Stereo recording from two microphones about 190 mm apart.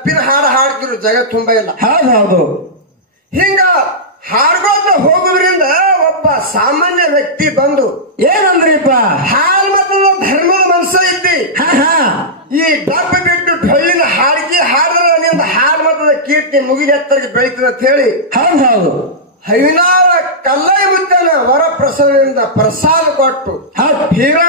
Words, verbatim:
ಪಿನ ಹಾಡು ಹಾಡ್ತಿರು ಜಗತ್ ತುಂಬಾ ಇಲ್ಲ. ಹೌದು ಹೌದು. ಹಿಂಗ ಹಾಡ್ಕೋತ ಹೋಗುದ್ರಿಂದ ಒಬ್ಬ ಸಾಮಾನ್ಯ ವ್ಯಕ್ತಿ ಬಂದು ಏನಂದ್ರಿಪ್ಪ, ಹಾಲ್ ಮತ್ತು ಧರ್ಮದ ಮನಸ್ಸ ಇದ್ದಿ ಈ ಡಬ್ಬ ಬಿಟ್ಟು ಡೊಳ್ಳಿನ ಹಾಡಿಗೆ ಹಾಡಿದ್ರೆ ನಿಂದ ಹಾಲ್ ಮತದ ಕೀರ್ತಿ ಮುಗಿದ ಎತ್ತರಿಗೆ ಬೆಳೀತದೆ ಅಂತ ಹೇಳಿ ಹೌದು ಹೌದು ಹೈನಾಳ ಕಲ್ಲೈ ಮುತ್ತನ ವರ ಪ್ರಸಾದದಿಂದ ಪ್ರಸಾದ ಕೊಟ್ಟು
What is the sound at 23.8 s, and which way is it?
A man's voice, 50° right (ahead or behind).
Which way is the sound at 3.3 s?
50° right (ahead or behind).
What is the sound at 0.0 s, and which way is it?
A man's voice, 50° right (ahead or behind).